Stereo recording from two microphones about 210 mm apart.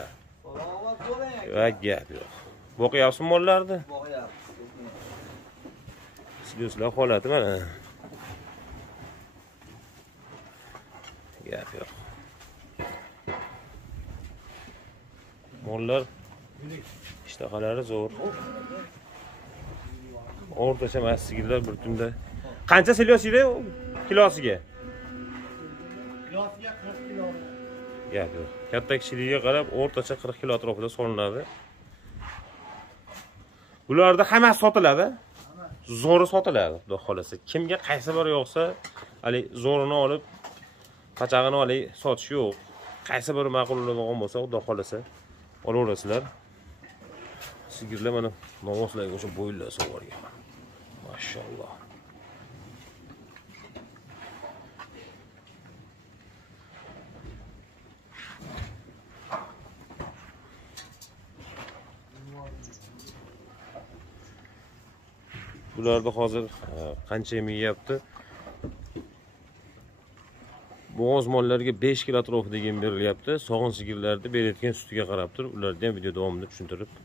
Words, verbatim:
Salomat bo'ling aka. Va gap yo'q. Boqyapsiz mollarni? Boqyapsiz. Sizlar holati mana. Gap yo'q. Mollar ishtaqalari zo'r. O'rtacha massigirlar bir tunda. Qancha silyosida kilosiga? Kilosiga qirq kilo. Gap yo'q. Katta kishiligiga qarab o'rtacha qirq kilo atrofida solinadi. Ularda hammasi sotiladi. Zo'ri sotiladi, xudo xolasa. Kimga qaysi bir yo'qsa, hali zo'rini olib, pachag'ini olib sotish yo'q. Qaysi bir ma'qul bo'lgan bo'lsa, xudo xolasa olaverasizlar. Sigirlar mana novoslarga o'sha bo'yinlar so'rgan. Maşallah. Bularda hozir qancha yeyapti? Bo'g'oz mollarga besh kilo atrofida yem berilyapti. Sog'in sigirlarda berayotgan sutiga qarab turib, ularni ham video davomida tushuntirib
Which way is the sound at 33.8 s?
5° right (ahead or behind).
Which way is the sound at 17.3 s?
Centre (ahead or behind).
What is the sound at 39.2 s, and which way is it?
Speech, 5° right (ahead or behind).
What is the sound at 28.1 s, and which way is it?
Speech, 5° left (ahead or behind).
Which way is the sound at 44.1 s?
15° left (ahead or behind).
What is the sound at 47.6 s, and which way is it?
Speech, 10° left (ahead or behind).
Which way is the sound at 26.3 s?
35° right (ahead or behind).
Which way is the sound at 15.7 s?
Centre (ahead or behind).